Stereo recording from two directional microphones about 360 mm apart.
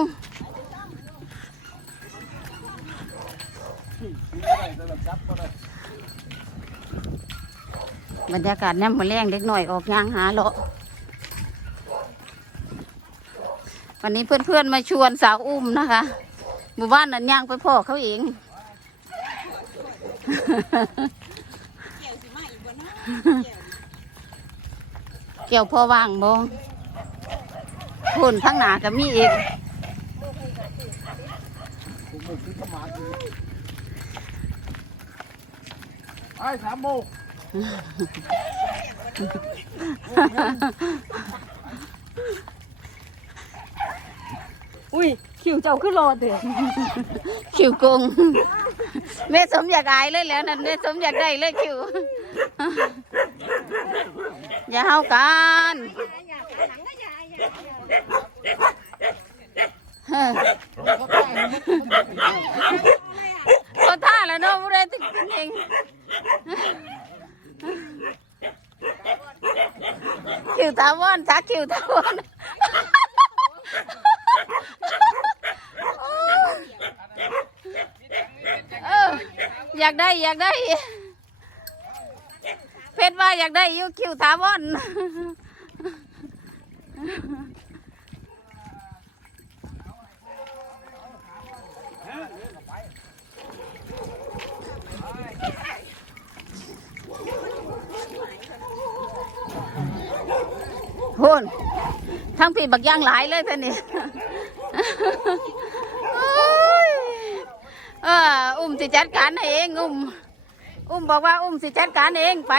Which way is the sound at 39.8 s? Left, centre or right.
Centre.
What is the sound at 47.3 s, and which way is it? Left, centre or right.
Speech, centre.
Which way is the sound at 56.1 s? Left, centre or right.
Left.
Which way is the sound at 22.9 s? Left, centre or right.
Centre.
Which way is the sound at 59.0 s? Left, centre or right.
Left.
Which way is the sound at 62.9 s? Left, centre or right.
Centre.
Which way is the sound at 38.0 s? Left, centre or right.
Centre.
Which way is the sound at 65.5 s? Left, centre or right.
Left.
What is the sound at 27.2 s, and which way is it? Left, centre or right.
Dog, centre.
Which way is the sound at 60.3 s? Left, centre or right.
Centre.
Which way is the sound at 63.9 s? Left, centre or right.
Centre.